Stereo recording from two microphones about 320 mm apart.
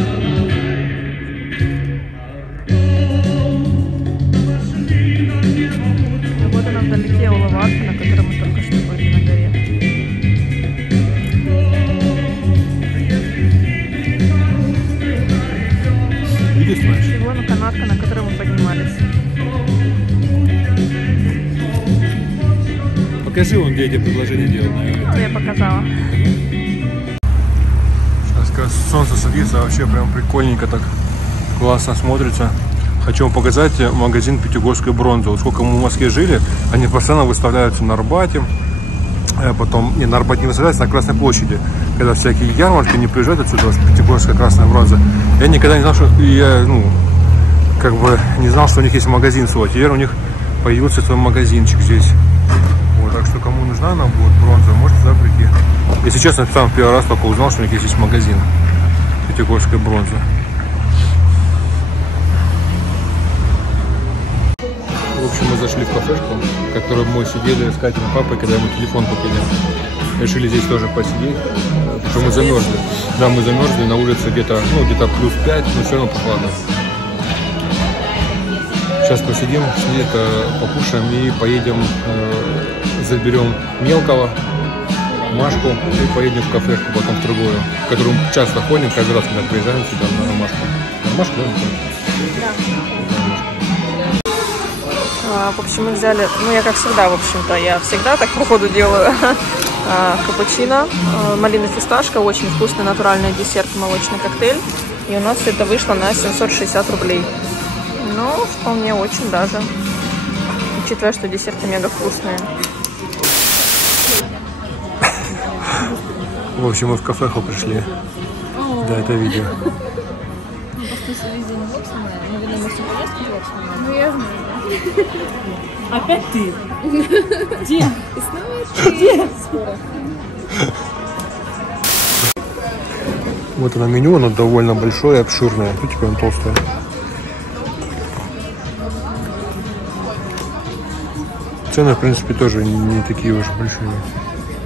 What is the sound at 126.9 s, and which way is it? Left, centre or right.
Speech, centre.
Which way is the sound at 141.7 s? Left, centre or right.
Centre.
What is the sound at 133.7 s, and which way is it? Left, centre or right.
Speech, centre.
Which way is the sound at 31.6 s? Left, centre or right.
Centre.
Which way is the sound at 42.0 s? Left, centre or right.
Centre.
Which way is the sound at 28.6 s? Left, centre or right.
Centre.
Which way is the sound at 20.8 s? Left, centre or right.
Centre.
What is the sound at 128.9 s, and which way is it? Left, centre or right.
Speech, centre.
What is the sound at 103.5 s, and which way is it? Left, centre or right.
Speech, centre.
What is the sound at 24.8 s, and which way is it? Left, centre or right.
Speech, centre.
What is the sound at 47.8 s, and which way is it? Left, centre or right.
Speech, centre.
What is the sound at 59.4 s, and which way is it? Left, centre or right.
Speech, centre.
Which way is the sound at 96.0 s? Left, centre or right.
Centre.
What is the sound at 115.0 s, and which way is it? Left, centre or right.
Dog, centre.